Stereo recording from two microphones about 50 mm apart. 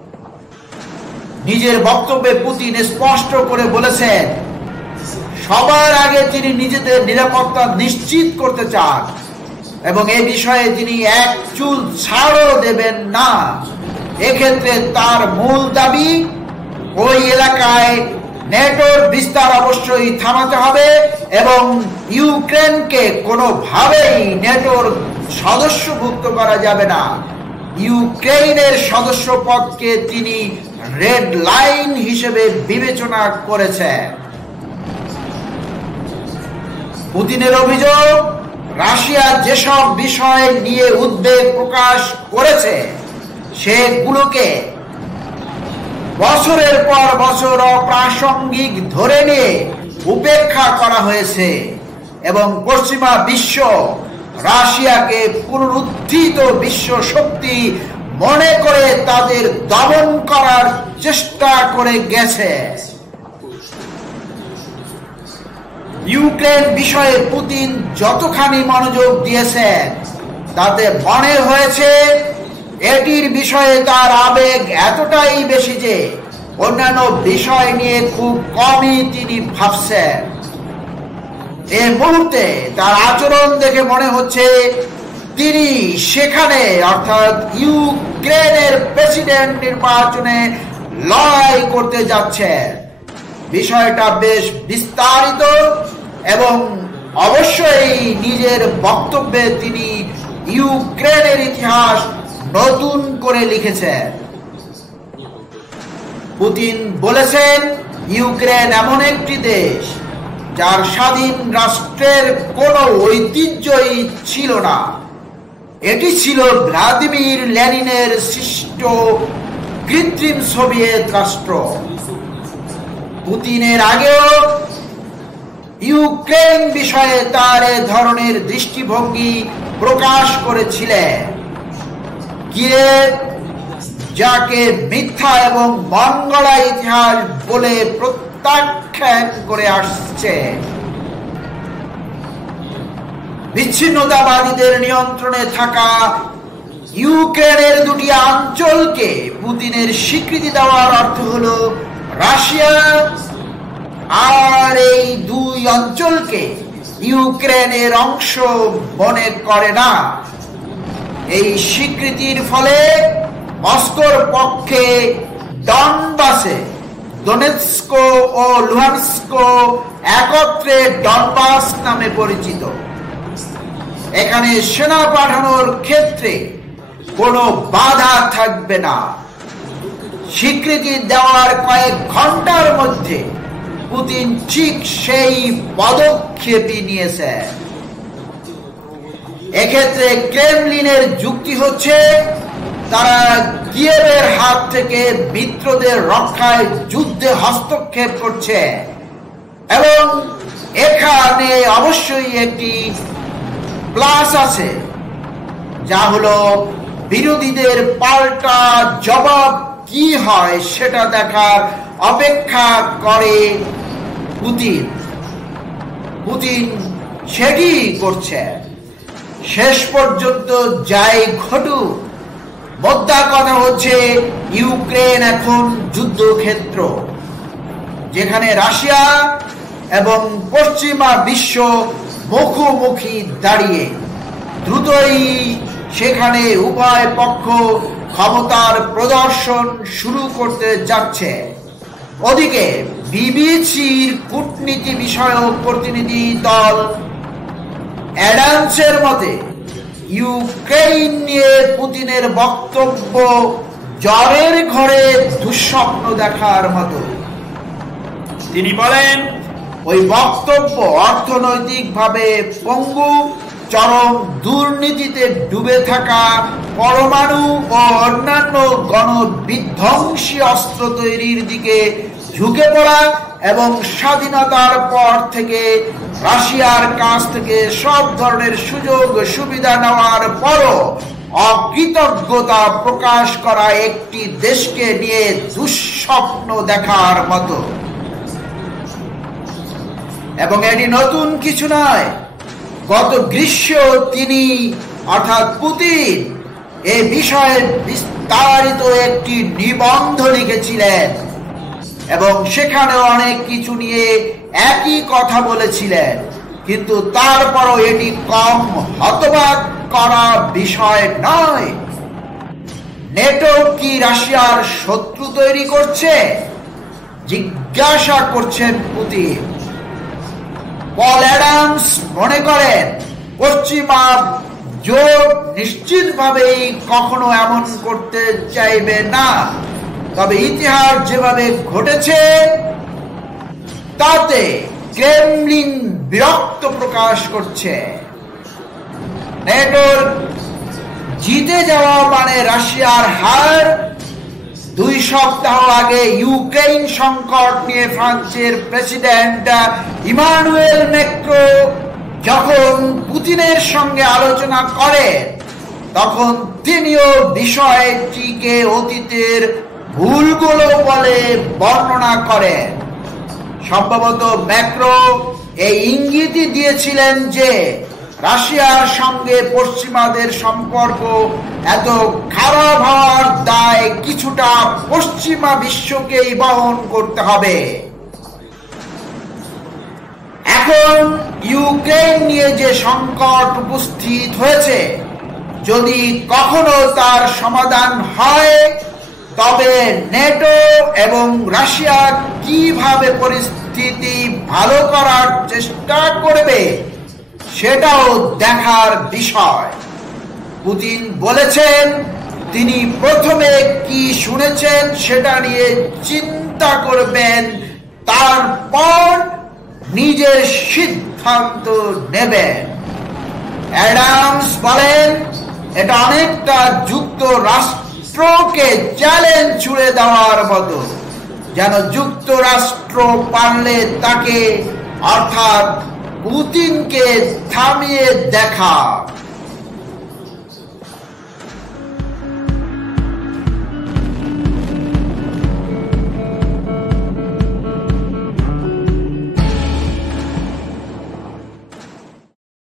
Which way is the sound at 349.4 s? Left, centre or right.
Centre.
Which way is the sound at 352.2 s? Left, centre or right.
Centre.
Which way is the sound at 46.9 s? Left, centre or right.
Centre.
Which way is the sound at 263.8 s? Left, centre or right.
Centre.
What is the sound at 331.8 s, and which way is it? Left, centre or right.
Music, centre.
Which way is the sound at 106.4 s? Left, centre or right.
Centre.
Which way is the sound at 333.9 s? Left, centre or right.
Centre.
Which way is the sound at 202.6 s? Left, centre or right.
Centre.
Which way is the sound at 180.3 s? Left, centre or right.
Centre.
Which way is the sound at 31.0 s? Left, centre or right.
Right.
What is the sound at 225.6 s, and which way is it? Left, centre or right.
Music, centre.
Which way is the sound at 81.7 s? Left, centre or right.
Centre.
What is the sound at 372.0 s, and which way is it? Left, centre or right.
A man's voice, centre.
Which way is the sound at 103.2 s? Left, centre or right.
Centre.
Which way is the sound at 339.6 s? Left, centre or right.
Centre.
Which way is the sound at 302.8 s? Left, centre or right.
Centre.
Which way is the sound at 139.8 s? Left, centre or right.
Centre.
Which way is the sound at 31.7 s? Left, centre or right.
Centre.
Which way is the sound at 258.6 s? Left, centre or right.
Centre.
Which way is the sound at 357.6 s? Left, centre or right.
Centre.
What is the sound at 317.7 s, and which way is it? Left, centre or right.
Speech, centre.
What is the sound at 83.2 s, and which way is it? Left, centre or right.
A man's voice, centre.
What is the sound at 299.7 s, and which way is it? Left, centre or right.
A man's voice, centre.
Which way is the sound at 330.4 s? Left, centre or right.
Centre.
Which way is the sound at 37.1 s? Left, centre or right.
Centre.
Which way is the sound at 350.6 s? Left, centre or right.
Centre.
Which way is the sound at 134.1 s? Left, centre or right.
Centre.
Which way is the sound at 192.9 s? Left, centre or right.
Centre.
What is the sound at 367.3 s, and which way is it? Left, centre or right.
A man's voice, centre.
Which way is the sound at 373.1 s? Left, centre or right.
Centre.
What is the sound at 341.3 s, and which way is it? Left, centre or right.
Music, right.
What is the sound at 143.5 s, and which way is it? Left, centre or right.
A man's voice, centre.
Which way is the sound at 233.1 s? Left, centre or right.
Centre.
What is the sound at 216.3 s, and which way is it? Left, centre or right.
A man's voice, centre.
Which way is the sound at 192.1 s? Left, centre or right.
Centre.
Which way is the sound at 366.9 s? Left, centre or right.
Centre.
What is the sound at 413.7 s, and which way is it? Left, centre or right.
A man's voice, centre.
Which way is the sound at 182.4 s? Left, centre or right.
Centre.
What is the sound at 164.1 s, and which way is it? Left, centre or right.
Speech, right.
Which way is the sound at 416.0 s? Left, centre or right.
Centre.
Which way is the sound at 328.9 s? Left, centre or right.
Centre.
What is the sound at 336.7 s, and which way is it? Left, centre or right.
A man's voice, centre.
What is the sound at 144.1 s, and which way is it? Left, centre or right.
Speech, right.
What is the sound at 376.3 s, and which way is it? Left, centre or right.
Speech, centre.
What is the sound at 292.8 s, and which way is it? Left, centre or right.
A man's voice, centre.